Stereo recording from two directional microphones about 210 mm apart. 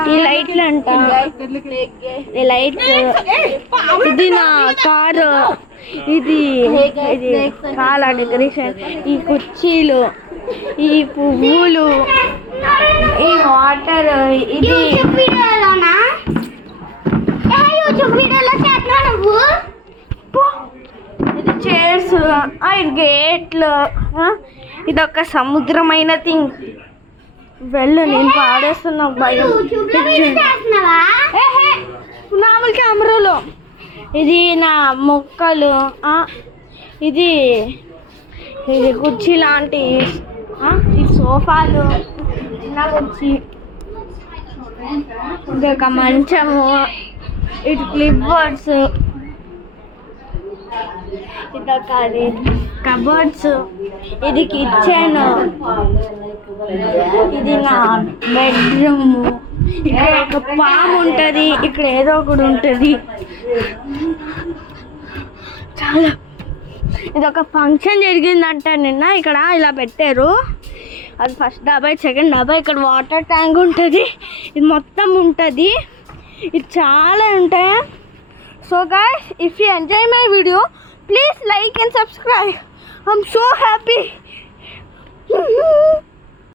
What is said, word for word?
ఈ లైట్లు అంట, ఈ లైట్ ఇది నా కారు, ఇది ఇది చాలా డెకరేషన్, ఈ కుర్చీలు, ఈ పువ్వులు, ఈ వాటర్, ఇది ఇది చైర్స్, ఇది గేట్లు, ఇదొక సముద్రమైన థింగ్. వెళ్ళు, నేను పాడేస్తున్నా భయం. నార్మల్ కెమెరాలో ఇది నా మొక్కలు, ఇది ఇది కుర్చీ లాంటి, ఈ సోఫాలు, నా కుర్చీ, ఇదొక మంచము, ఇటు క్లిప్ బోర్డ్స్, ఇదొక అది కబోర్డ్స్, ఇది కిచెన్, ఇది నా బెడ్రూమ్. ఇక్కడ ఒక పాము ఉంటుంది, ఇక్కడ ఏదో ఒకటి ఉంటుంది. చాలా ఇదొక ఫంక్షన్ జరిగిందంట నిన్న, ఇక్కడ ఇలా పెట్టారు. అది ఫస్ట్ డాబా, సెకండ్ డాబా. ఇక్కడ వాటర్ ట్యాంక్ ఉంటుంది, ఇది మొత్తం ఉంటుంది, ఇది చాలా ఉంటాయి. So guys, if you enjoy my video, please like and subscribe. I'm so happy.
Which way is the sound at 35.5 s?
35° left (ahead or behind).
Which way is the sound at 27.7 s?
10° left (ahead or behind).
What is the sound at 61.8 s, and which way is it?
A child's voice, 20° left (ahead or behind).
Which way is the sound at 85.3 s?
10° left (ahead or behind).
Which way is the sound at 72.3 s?
20° left (ahead or behind).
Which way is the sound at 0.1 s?
35° left (ahead or behind).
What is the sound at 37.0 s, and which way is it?
A woman's voice, 35° left (ahead or behind).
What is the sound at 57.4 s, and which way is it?
A child's voice, 25° left (ahead or behind).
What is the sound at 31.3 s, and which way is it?
Female singing, 30° left (ahead or behind).